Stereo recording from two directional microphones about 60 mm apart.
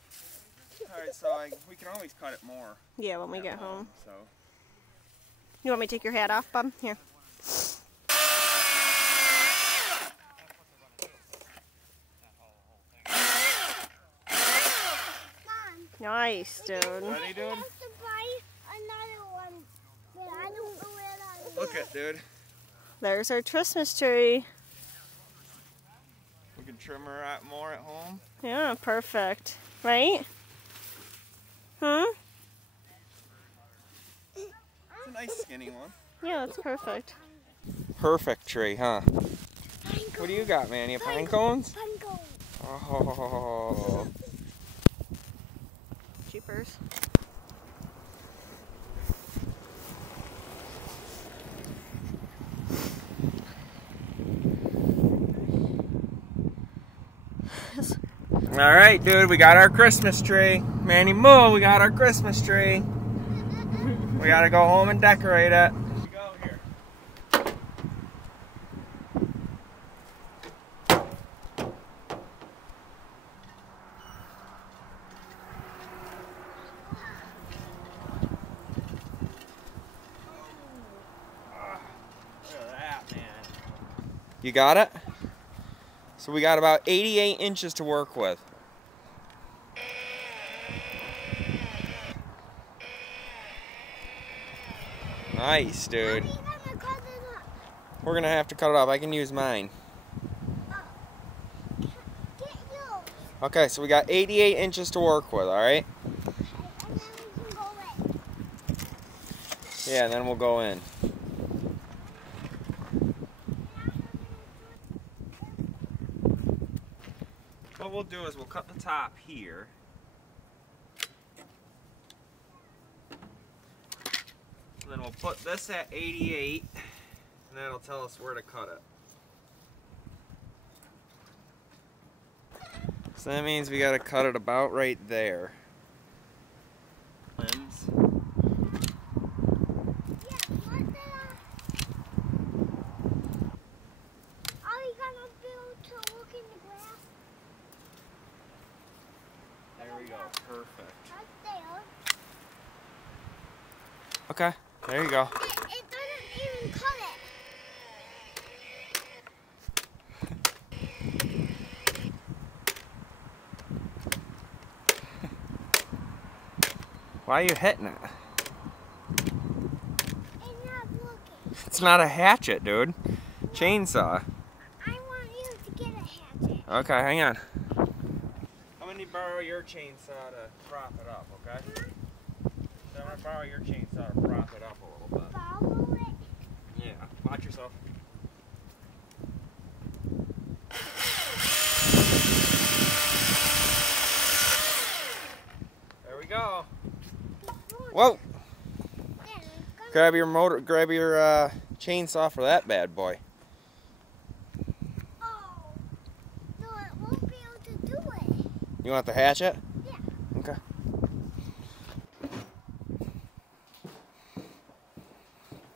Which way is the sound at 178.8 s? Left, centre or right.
Centre.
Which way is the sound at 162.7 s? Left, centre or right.
Centre.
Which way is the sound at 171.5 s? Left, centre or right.
Centre.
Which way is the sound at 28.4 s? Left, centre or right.
Left.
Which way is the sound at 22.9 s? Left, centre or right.
Left.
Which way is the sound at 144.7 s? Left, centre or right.
Centre.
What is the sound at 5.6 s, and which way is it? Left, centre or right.
Speech, left.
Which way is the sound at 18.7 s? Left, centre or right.
Right.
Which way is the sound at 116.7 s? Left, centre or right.
Left.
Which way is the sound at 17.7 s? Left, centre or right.
Right.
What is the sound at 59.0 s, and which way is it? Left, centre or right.
Speech, right.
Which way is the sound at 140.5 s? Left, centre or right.
Right.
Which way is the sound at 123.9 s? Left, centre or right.
Centre.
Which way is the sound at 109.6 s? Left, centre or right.
Centre.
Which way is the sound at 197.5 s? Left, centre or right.
Centre.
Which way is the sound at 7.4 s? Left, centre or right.
Left.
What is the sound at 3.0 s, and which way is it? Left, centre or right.
Speech, left.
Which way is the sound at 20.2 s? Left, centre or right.
Right.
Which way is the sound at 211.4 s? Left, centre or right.
Centre.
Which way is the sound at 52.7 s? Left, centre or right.
Centre.